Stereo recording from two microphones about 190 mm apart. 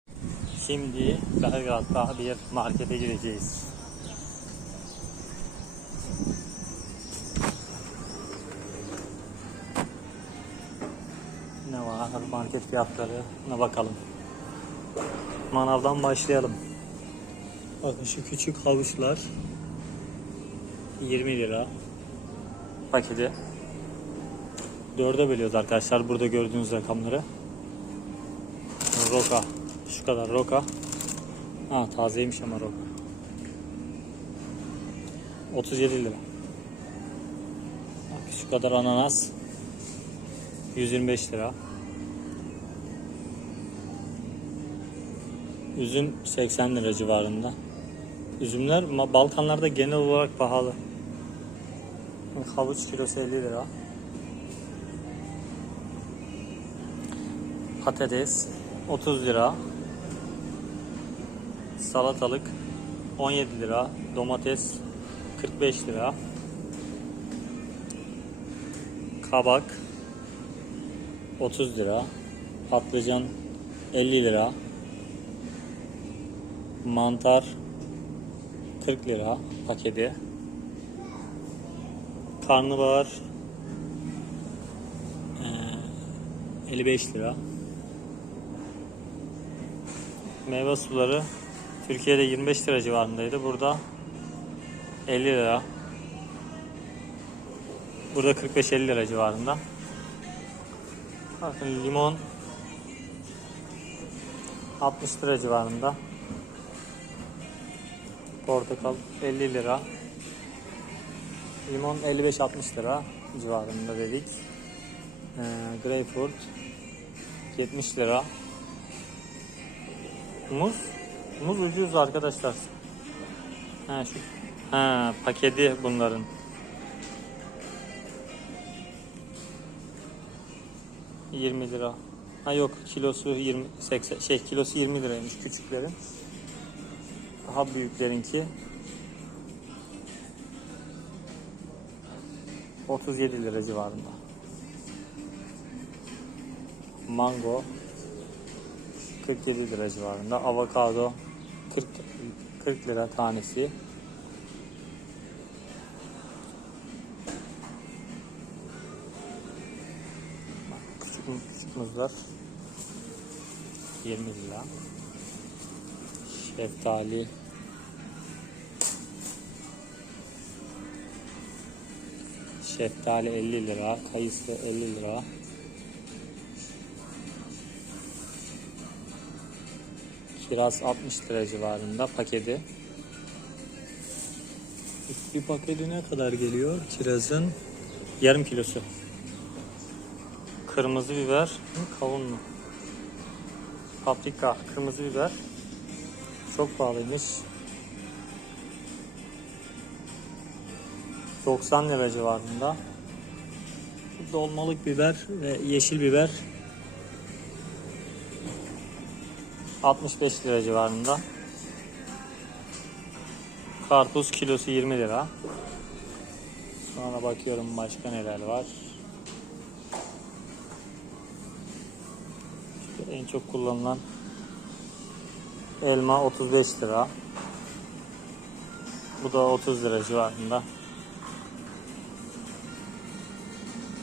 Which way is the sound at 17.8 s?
40° left (ahead or behind).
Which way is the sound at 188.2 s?
45° left (ahead or behind).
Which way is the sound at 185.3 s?
35° left (ahead or behind).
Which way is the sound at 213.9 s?
35° left (ahead or behind).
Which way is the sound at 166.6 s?
30° left (ahead or behind).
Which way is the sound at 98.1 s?
40° left (ahead or behind).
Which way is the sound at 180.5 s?
25° left (ahead or behind).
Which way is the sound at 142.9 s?
15° left (ahead or behind).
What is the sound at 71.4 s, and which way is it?
A man's voice, 30° left (ahead or behind).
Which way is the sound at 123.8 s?
25° left (ahead or behind).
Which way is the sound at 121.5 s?
20° left (ahead or behind).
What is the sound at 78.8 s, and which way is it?
Speech, 30° left (ahead or behind).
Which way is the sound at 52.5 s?
15° left (ahead or behind).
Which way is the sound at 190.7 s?
35° left (ahead or behind).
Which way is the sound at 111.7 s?
15° left (ahead or behind).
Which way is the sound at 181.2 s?
15° left (ahead or behind).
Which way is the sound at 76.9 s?
35° left (ahead or behind).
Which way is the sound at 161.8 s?
20° left (ahead or behind).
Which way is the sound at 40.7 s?
35° left (ahead or behind).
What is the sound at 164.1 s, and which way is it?
Speech, 30° left (ahead or behind).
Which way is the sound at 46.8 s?
30° left (ahead or behind).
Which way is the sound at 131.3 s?
25° left (ahead or behind).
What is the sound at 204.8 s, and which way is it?
Speech, 50° left (ahead or behind).